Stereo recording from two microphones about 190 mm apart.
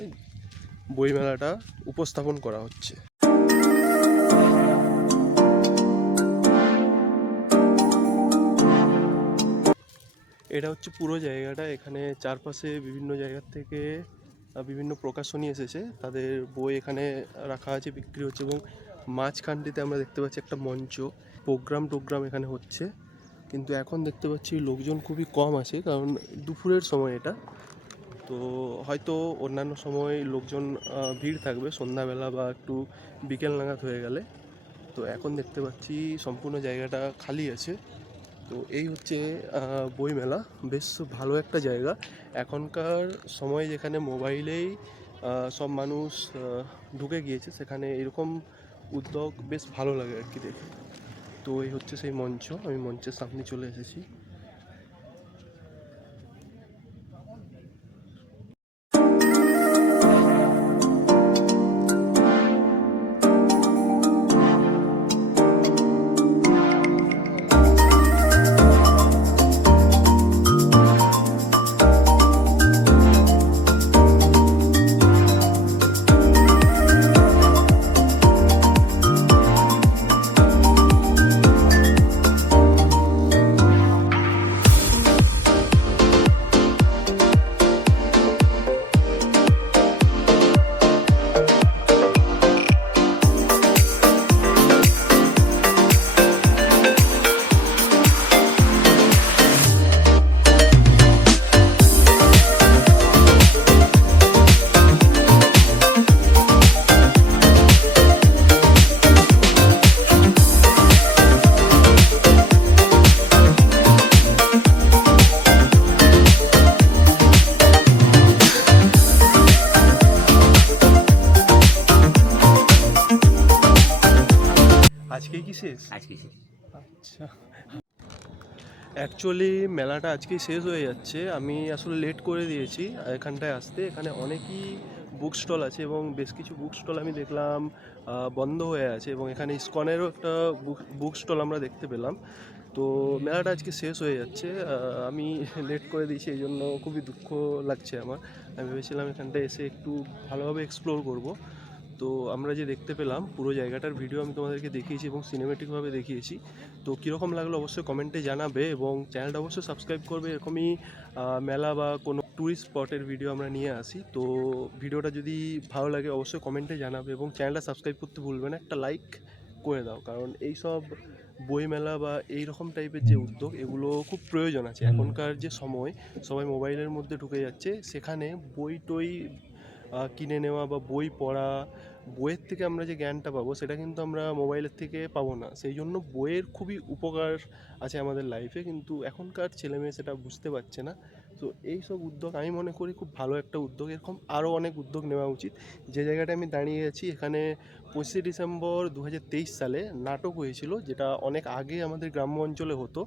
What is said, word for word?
বইমেলাটা উপস্থাপন করা হচ্ছে। এটা হচ্ছে পুরো জায়গাটা। এখানে চারপাশে বিভিন্ন জায়গার থেকে বিভিন্ন প্রকাশনী এসেছে, তাদের বই এখানে রাখা আছে, বিক্রি হচ্ছে। এবং মাঝখানটিতে আমরা দেখতে পাচ্ছি একটা মঞ্চ, প্রোগ্রাম টোগ্রাম এখানে হচ্ছে। কিন্তু এখন দেখতে পাচ্ছি লোকজন খুবই কম আছে, কারণ দুপুরের সময় এটা। তো হয়তো অন্যান্য সময় লোকজন ভিড় থাকবে সন্ধ্যাবেলা বা একটু বিকেল নাগাদ হয়ে গেলে। তো এখন দেখতে পাচ্ছি সম্পূর্ণ জায়গাটা খালি আছে। তো এই হচ্ছে বইমেলা, বেশ ভালো একটা জায়গা। এখনকার সময় যেখানে মোবাইলেই সব মানুষ ঢুকে গিয়েছে, সেখানে এরকম উদ্যোগ বেশ ভালো লাগে আর কি দেখে। তো এই হচ্ছে সেই মঞ্চ, আমি মঞ্চের সামনে চলে এসেছি। আজকেই কি শেষ? আজকে শেষ। আচ্ছা, অ্যাকচুয়ালি মেলাটা আজকেই শেষ হয়ে যাচ্ছে। আমি আসলে লেট করে দিয়েছি এখানটায় আসতে। এখানে অনেকই বুক স্টল আছে এবং বেশ কিছু বুক স্টল আমি দেখলাম বন্ধ হয়ে আছে, এবং এখানে ইসকনেরও একটা বুক বুক স্টল আমরা দেখতে পেলাম। তো মেলাটা আজকে শেষ হয়ে যাচ্ছে, আমি লেট করে দিয়েছি, এই জন্য খুবই দুঃখ লাগছে আমার। আমি ভেবেছিলাম এখানটায় এসে একটু ভালোভাবে এক্সপ্লোর করব। তো আমরা যে দেখতে পেলাম পুরো জায়গাটার ভিডিও আমি তোমাদেরকে দেখিয়েছি এবং সিনেমেটিকভাবে দেখিয়েছি। তো কীরকম লাগলো অবশ্যই কমেন্টে জানাবে, এবং চ্যানেলটা অবশ্যই সাবস্ক্রাইব করবে। এরকমই মেলা বা কোনো ট্যুরিস্ট স্পটের ভিডিও আমরা নিয়ে আসি। তো ভিডিওটা যদি ভালো লাগে অবশ্যই কমেন্টে জানাবে, এবং চ্যানেলটা সাবস্ক্রাইব করতে ভুলবে না, একটা লাইক করে দাও। কারণ এই সব বইমেলা বা এই রকম টাইপের যে উদ্যোগ, এগুলো খুব প্রয়োজন আছে। এখনকার যে সময় সবাই মোবাইলের মধ্যে ঢুকে যাচ্ছে, সেখানে বই টই কিনে নেওয়া বা বই পড়া, বইয়ের থেকে আমরা যে জ্ঞানটা পাবো সেটা কিন্তু আমরা মোবাইলের থেকে পাবো না। সেই জন্য বইয়ের খুবই উপকার আছে আমাদের লাইফে, কিন্তু এখনকার ছেলেমেয়ে সেটা বুঝতে পারছে না। তো এই সব উদ্যোগ আমি মনে করি খুব ভালো একটা উদ্যোগ। এরকম আরও অনেক উদ্যোগ নেওয়া উচিত। যে জায়গাটা আমি দাঁড়িয়ে আছি, এখানে পঁচিশে ডিসেম্বর দু হাজার তেইশ সালে নাটক হয়েছিল, যেটা অনেক আগে আমাদের গ্রাম্য অঞ্চলে হতো।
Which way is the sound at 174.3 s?
Centre (ahead or behind).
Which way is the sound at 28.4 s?
Centre (ahead or behind).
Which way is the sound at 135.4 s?
5° left (ahead or behind).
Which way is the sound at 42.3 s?
5° left (ahead or behind).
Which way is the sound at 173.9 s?
10° right (ahead or behind).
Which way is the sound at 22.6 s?
15° left (ahead or behind).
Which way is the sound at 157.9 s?
5° left (ahead or behind).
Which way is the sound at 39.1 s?
20° right (ahead or behind).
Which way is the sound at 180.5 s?
Centre (ahead or behind).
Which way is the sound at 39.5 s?
Centre (ahead or behind).